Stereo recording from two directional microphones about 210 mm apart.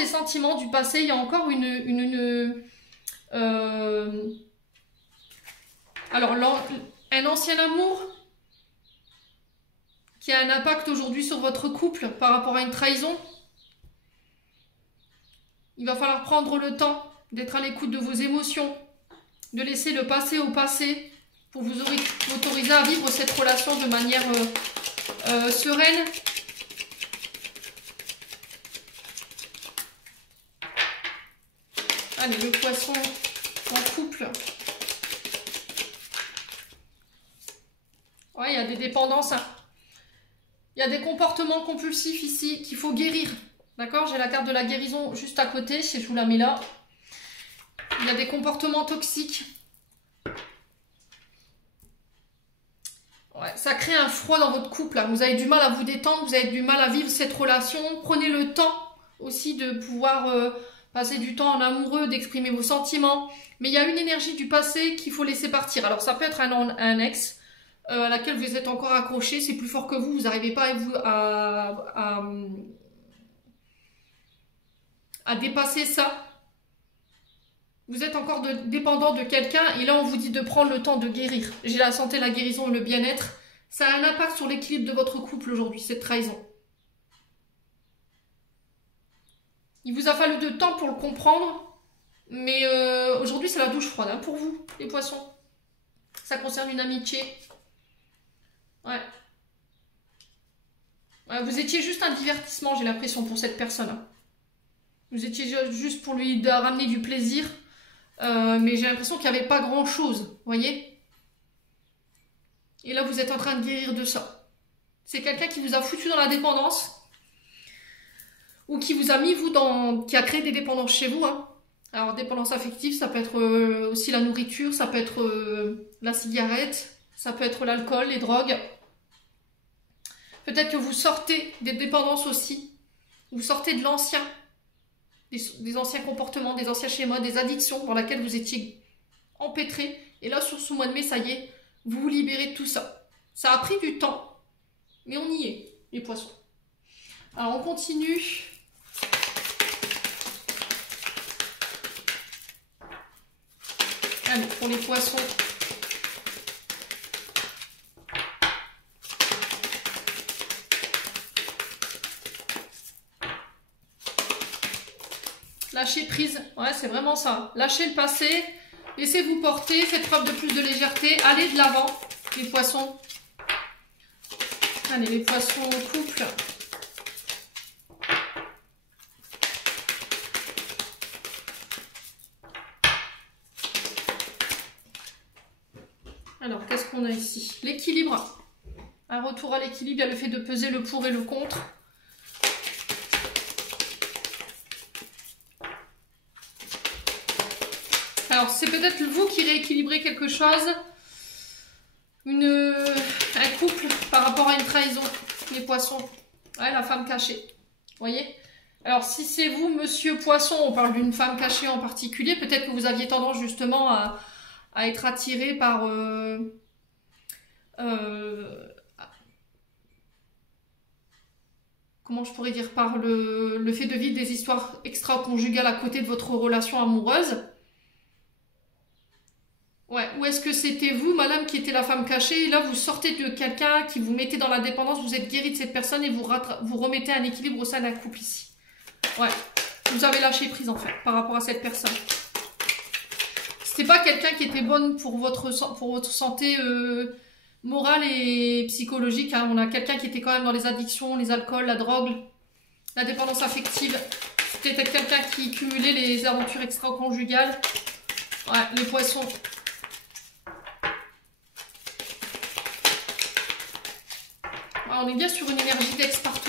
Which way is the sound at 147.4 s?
40° left (ahead or behind).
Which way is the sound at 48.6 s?
45° left (ahead or behind).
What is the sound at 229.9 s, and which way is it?
A woman's voice, 45° left (ahead or behind).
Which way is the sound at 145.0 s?
45° left (ahead or behind).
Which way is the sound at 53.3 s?
55° left (ahead or behind).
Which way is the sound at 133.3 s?
45° left (ahead or behind).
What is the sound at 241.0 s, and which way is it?
Speech, 50° left (ahead or behind).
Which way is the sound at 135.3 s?
45° left (ahead or behind).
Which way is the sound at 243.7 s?
50° left (ahead or behind).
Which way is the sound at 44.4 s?
50° left (ahead or behind).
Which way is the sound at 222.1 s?
40° left (ahead or behind).